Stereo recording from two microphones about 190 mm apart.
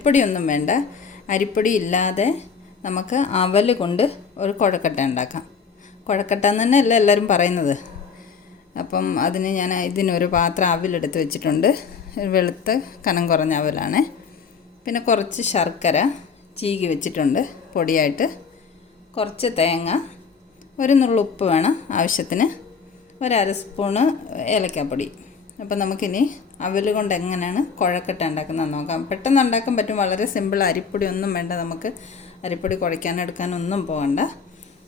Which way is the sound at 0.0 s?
40° left (ahead or behind).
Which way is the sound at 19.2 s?
30° left (ahead or behind).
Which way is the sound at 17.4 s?
45° left (ahead or behind).